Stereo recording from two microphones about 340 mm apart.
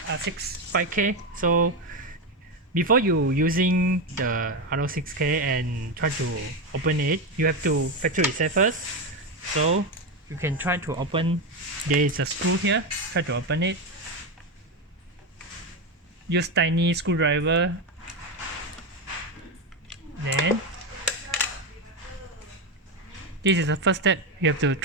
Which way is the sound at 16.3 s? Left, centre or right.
Right.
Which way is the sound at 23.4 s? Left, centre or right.
Right.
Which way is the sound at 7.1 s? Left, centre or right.
Right.